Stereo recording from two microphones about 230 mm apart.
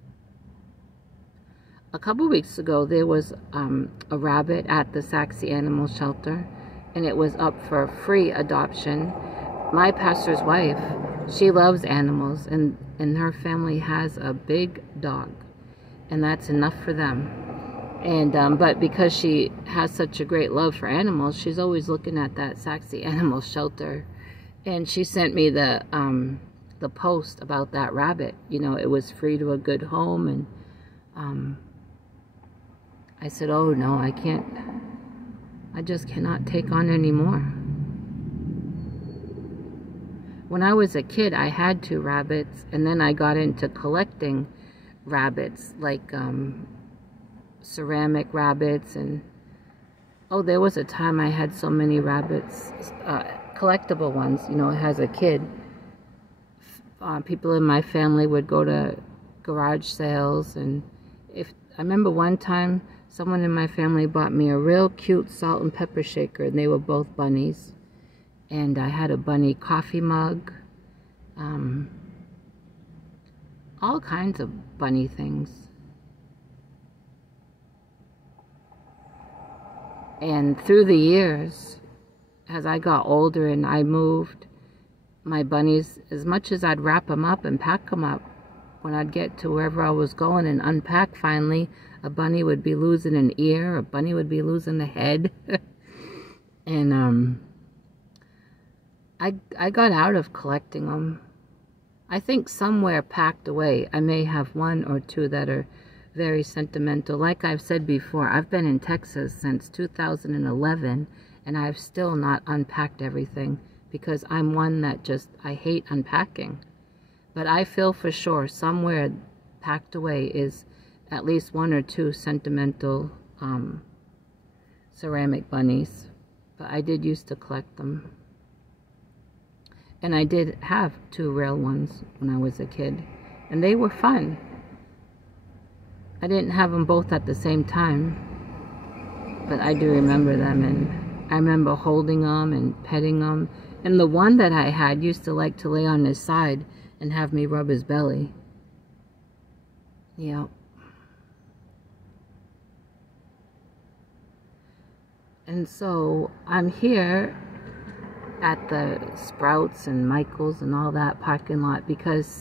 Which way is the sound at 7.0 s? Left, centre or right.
Centre.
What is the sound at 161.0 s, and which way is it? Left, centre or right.
Speech, centre.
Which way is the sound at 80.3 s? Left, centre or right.
Centre.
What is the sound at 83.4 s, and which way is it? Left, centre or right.
Speech, centre.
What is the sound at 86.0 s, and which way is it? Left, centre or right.
Speech, centre.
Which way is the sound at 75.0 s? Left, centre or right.
Centre.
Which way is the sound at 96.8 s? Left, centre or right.
Centre.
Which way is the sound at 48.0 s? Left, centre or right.
Centre.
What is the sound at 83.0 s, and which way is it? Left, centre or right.
Speech, centre.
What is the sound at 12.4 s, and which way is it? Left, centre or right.
Speech, centre.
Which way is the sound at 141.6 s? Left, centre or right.
Centre.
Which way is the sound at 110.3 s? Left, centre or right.
Centre.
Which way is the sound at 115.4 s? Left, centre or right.
Centre.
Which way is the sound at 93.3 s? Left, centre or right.
Centre.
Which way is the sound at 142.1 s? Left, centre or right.
Centre.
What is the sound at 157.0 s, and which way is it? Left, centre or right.
Speech, centre.